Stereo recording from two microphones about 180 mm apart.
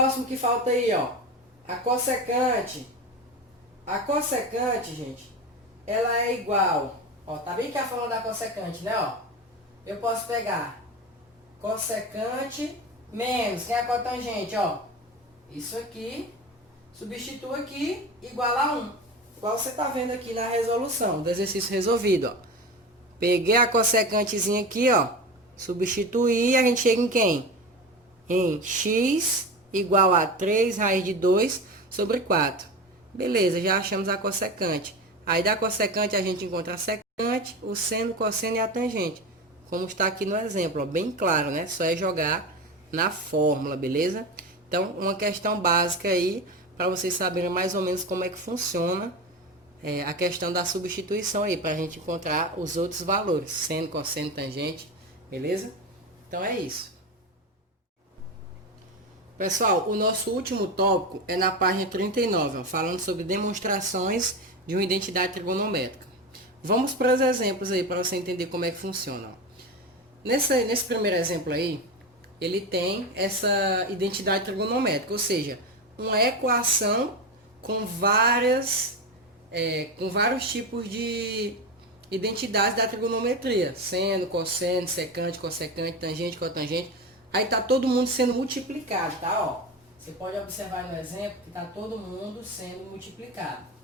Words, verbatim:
Próximo que falta aí, ó, a cossecante. A cossecante, gente, ela é igual, ó, tá bem que a forma da cossecante, né, ó. Eu posso pegar cossecante menos, quem é a cotangente, ó. Isso aqui, substitua aqui, igual a um. Igual você tá vendo aqui na resolução do exercício resolvido, ó. Peguei a cossecantezinha aqui, ó, substituir, a gente chega em quem? Em x igual a três raiz de dois sobre quatro. Beleza, já achamos a cossecante. Aí da cossecante a gente encontra a secante, o seno, o cosseno e a tangente. Como está aqui no exemplo, ó, bem claro, né? Só é jogar na fórmula, beleza? Então, uma questão básica aí, para vocês saberem mais ou menos como é que funciona é, a questão da substituição aí, para a gente encontrar os outros valores, seno, cosseno, tangente, beleza? Então é isso. Pessoal, o nosso último tópico é na página trinta e nove, ó, falando sobre demonstrações de uma identidade trigonométrica. Vamos para os exemplos aí, para você entender como é que funciona. Ó. Nesse, nesse primeiro exemplo aí, ele tem essa identidade trigonométrica, ou seja, uma equação com, várias, é, com vários tipos de identidades da trigonometria. Seno, cosseno, secante, cossecante, tangente, cotangente. Aí tá todo mundo sendo multiplicado, tá? Ó, você pode observar no exemplo que tá todo mundo sendo multiplicado.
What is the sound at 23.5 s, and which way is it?
Speech, 50° right (ahead or behind).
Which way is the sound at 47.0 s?
55° right (ahead or behind).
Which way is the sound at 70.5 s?
65° right (ahead or behind).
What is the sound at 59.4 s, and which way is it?
Speech, 50° right (ahead or behind).